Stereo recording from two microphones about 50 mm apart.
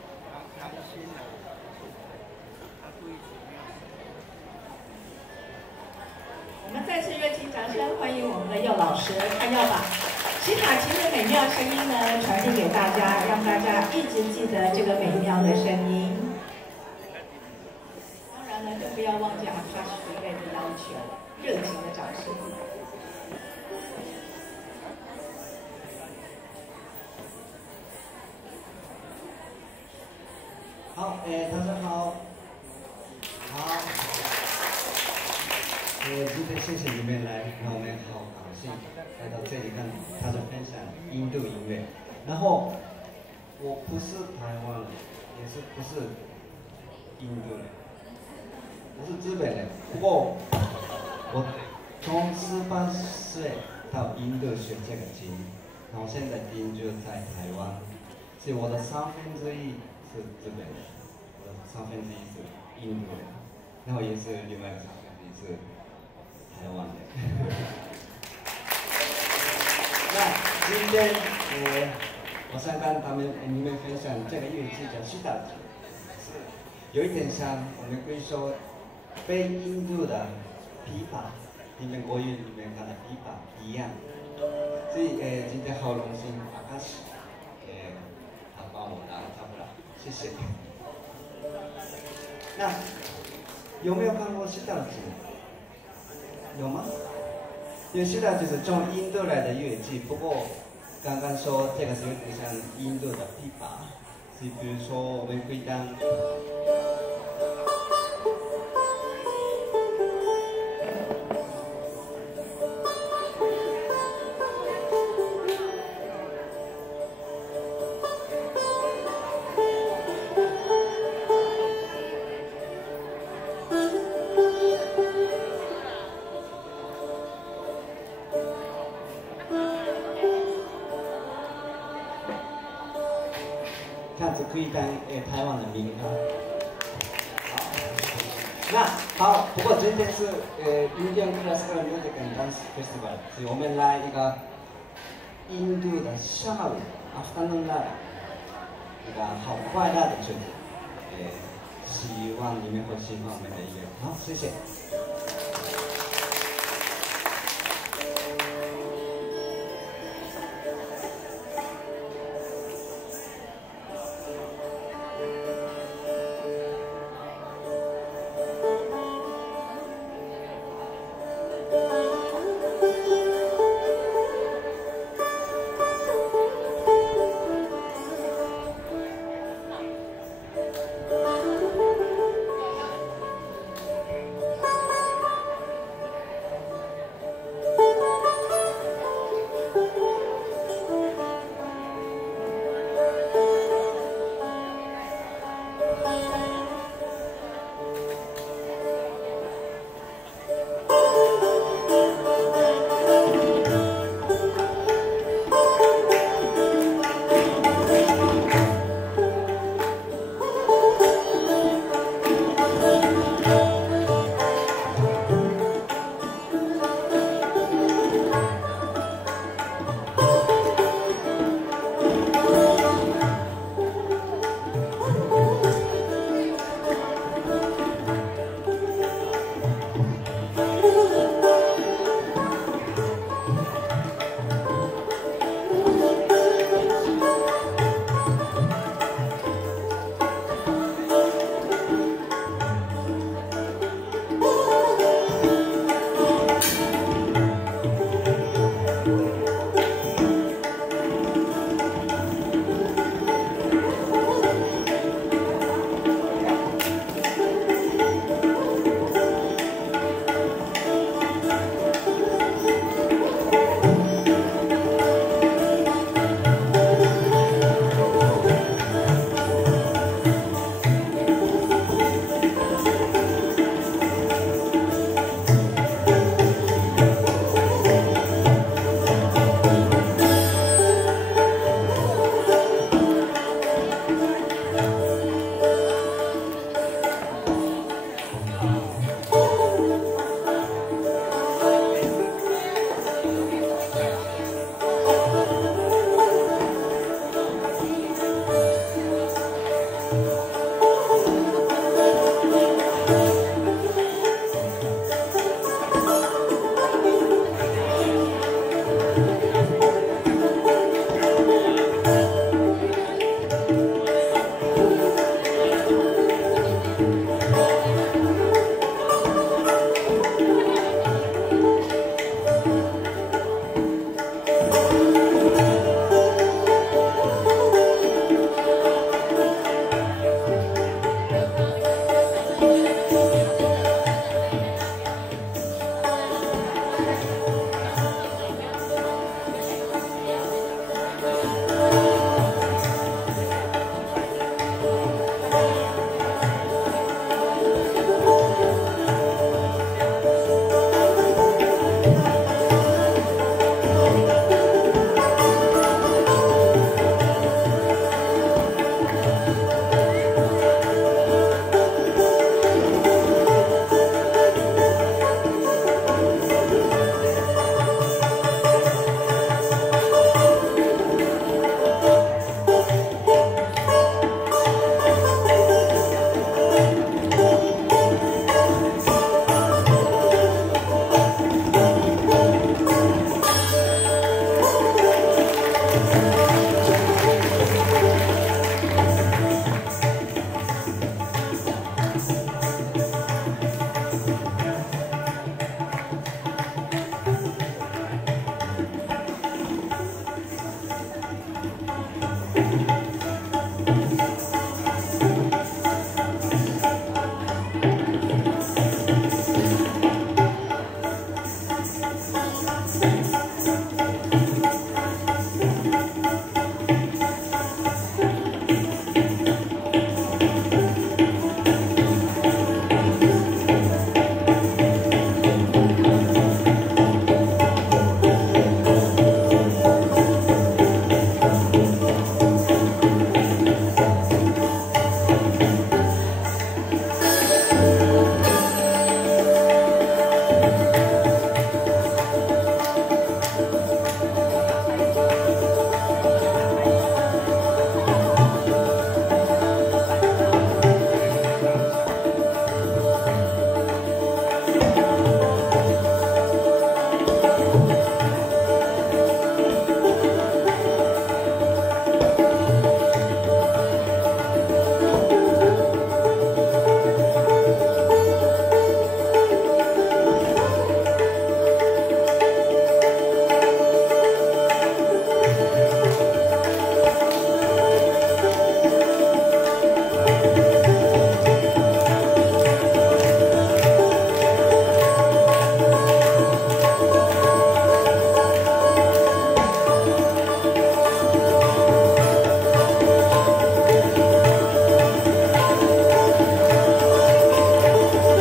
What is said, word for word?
他开心了，他故意怎么样？我们再次热情掌声欢迎我们的佑老师，他要把西塔琴的美妙声音呢传递给大家，让大家一直记得这个美妙的声音。当然呢，更不要忘记阿卡西学院的要求，热情的掌声。 好，哎，大家好，好，呃，今天谢谢你们来，让我们好高兴来到这里跟大家分享印度音乐。然后我不是台湾人，也是不是印度人，我是日本人。不过我从十八岁到印度学这个经，然后现在定居在台湾，所以我的三分之一。 是日本人，我的三分之一是印度人，然后也是另外一个三分之一是台湾人。那今天呃，我想跟他们你们分享这个乐器叫西塔琴，是有一点像我们会说非印度的琵琶，你们国语里面看的琵琶一样。所以呃，今天好荣幸阿卡西，呃，他帮我拿他不来。 谢谢。那有没有看过西塔琴？有吗？因为西塔琴是从印度来的乐器，不过刚刚说这个是有点像印度的琵琶，是比如说我们会当，可以当呃台湾的民歌。好，那好，不过今天是呃 Indian Classical Music and Dance Festival， 所以我们来一个印度的下午 afternoon live， 一个好快乐的曲子，呃，希望你们会喜欢我们的音乐。好，谢谢。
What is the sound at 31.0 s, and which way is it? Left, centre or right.
Speech, right.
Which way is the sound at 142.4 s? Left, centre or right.
Right.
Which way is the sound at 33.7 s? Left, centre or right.
Right.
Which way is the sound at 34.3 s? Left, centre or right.
Centre.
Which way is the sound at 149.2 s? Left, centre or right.
Right.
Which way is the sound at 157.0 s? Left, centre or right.
Right.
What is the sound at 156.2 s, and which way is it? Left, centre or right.
Applause, left.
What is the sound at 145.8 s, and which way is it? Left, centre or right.
A man's voice, right.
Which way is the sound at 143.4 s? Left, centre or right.
Right.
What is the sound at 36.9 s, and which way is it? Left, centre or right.
Speech, right.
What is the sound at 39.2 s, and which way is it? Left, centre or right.
Speech, right.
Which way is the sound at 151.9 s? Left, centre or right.
Right.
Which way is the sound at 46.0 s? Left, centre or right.
Centre.